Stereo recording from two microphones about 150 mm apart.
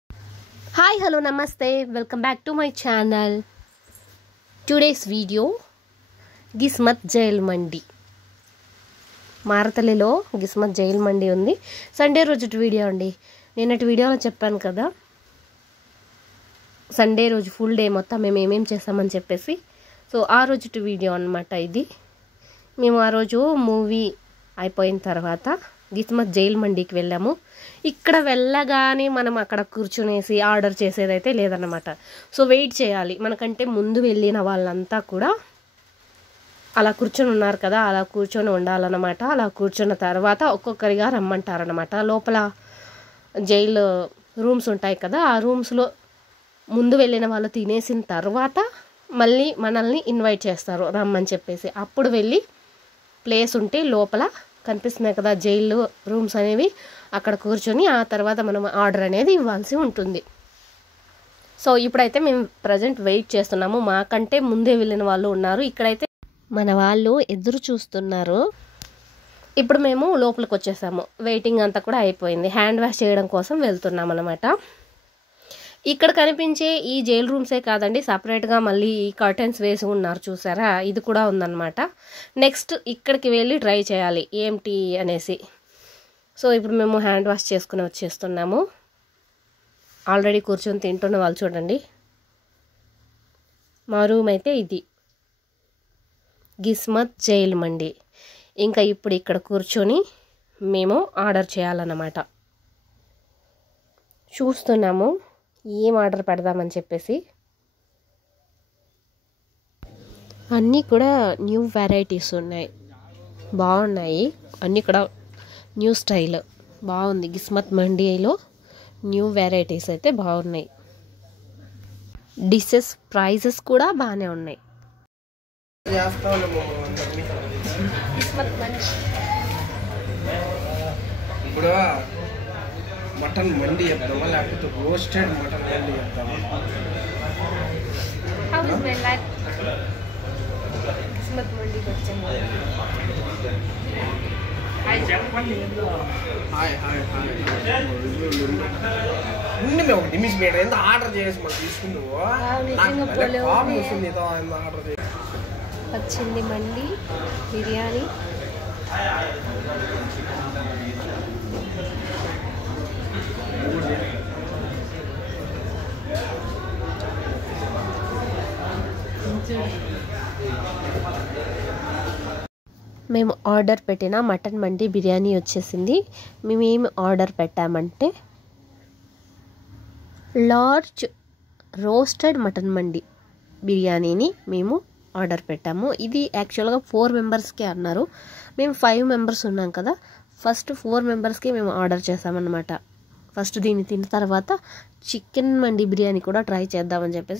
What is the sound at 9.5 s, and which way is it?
Speech, 10° left (ahead or behind).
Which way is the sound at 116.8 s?
30° left (ahead or behind).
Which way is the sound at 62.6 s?
15° left (ahead or behind).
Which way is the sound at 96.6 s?
5° right (ahead or behind).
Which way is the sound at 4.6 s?
20° left (ahead or behind).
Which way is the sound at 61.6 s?
Centre (ahead or behind).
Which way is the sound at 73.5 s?
Centre (ahead or behind).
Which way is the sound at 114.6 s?
40° left (ahead or behind).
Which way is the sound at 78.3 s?
15° left (ahead or behind).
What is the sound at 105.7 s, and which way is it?
Speech, centre (ahead or behind).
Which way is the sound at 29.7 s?
20° left (ahead or behind).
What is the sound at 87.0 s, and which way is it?
Speech, 20° left (ahead or behind).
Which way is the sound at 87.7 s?
Centre (ahead or behind).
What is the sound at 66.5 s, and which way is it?
Speech, 40° left (ahead or behind).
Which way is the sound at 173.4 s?
20° left (ahead or behind).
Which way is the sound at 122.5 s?
30° left (ahead or behind).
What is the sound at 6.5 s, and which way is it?
Speech, 15° left (ahead or behind).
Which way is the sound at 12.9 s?
Centre (ahead or behind).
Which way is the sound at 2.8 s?
30° left (ahead or behind).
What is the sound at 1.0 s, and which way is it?
Speech, 20° left (ahead or behind).